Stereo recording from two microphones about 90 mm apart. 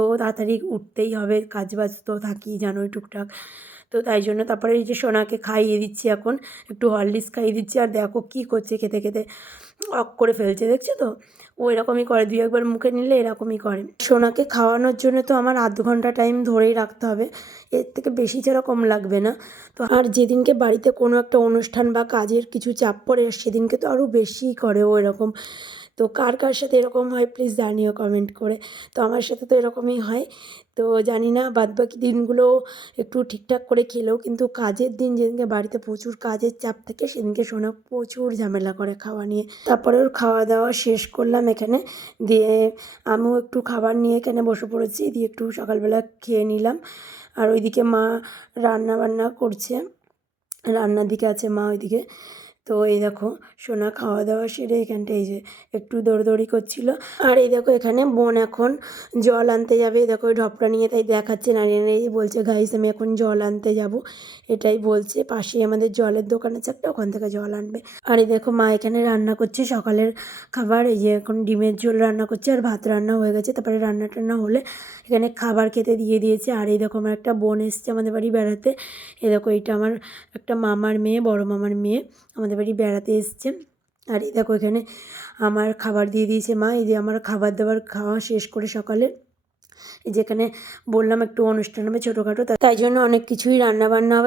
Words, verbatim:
তো তাড়াতাড়ি উঠতেই হবে, কাজ বাজ তো থাকি জানোই টুকটাক। তো তাই জন্য তারপরে এই যে সোনাকে খাইয়ে দিচ্ছি, এখন একটু হরলিক্স খাইয়ে দিচ্ছি। আর দেখো কী করছে, খেতে খেতে অক করে ফেলছে, দেখছো তো? ও এরকমই করে, দুই একবার মুখে নিলে এরকমই করে। সোনাকে খাওয়ানোর জন্য তো আমার আধ ঘন্টা টাইম ধরেই রাখতে হবে, এর থেকে বেশি যেরকম লাগবে না। তো আর যেদিনকে বাড়িতে কোনো একটা অনুষ্ঠান বা কাজের কিছু চাপ পড়ে সেদিনকে তো আরও বেশিই করে ও এরকম। তো কার কার সাথে এরকম হয় প্লিজ জানিও কমেন্ট করে। তো আমার সাথে তো এরকমই হয়। তো জানি না বাদবাকি দিনগুলো একটু ঠিকঠাক করে খেলেও, কিন্তু কাজের দিন যেদিনকে বাড়িতে প্রচুর কাজের চাপ থাকে সেদিনকে সোনা প্রচুর ঝামেলা করে খাওয়া নিয়ে। তারপরে ওর খাওয়া দাওয়া শেষ করলাম এখানে, দিয়ে আমিও একটু খাবার নিয়ে এখানে বসে পড়েছি, দিয়ে একটু সকালবেলা খেয়ে নিলাম। আর ওইদিকে মা রান্না বান্না করছে, রান্নার দিকে আছে মা ওইদিকে। তো এই দেখো সোনা খাওয়া দাওয়া সেরে এখানটা এই যে একটু দৌড়দৌড়ি করছিল। আর এই দেখো এখানে বোন এখন জল আনতে যাবে, দেখো ওই ঢপটা নিয়ে তাই দেখাচ্ছে নাড়িয়ে নাড়িয়ে, বলছে গাইস আমি এখন জল আনতে যাব, এটাই বলছে। পাশেই আমাদের জলের দোকান আছে একটা, ওখান থেকে জল আনবে। আর এই দেখো মা এখানে রান্না করছে সকালের খাবার, এই যে এখন ডিমের ঝোল রান্না করছে আর ভাত রান্না হয়ে গেছে। তারপরে রান্না টান্না হলে এখানে খাবার খেতে দিয়ে দিয়েছে। আর এই দেখো আমার একটা বোন এসছে আমাদের বাড়ি বেড়াতে, এই দেখো এইটা আমার একটা মামার মেয়ে, বড় মামার মেয়ে আমাদের বাড়ি বেড়াতে এসছে। আর এই দেখো এখানে আমার খাবার দিয়ে দিয়েছে মা, এই যে আমার খাবার দাবার খাওয়া শেষ করে সকালে, যেখানে বললাম একটু অনুষ্ঠান হবে ছোটোখাটো, তাই জন্য অনেক কিছুই রান্না বান্না হবে।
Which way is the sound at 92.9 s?
50° right (ahead or behind).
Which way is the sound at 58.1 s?
30° right (ahead or behind).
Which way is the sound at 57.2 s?
55° right (ahead or behind).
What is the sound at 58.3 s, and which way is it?
A woman's voice, 45° right (ahead or behind).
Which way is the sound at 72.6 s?
40° right (ahead or behind).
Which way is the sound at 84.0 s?
40° right (ahead or behind).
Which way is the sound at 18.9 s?
35° right (ahead or behind).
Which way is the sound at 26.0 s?
55° right (ahead or behind).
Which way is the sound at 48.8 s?
25° right (ahead or behind).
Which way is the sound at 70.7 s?
30° right (ahead or behind).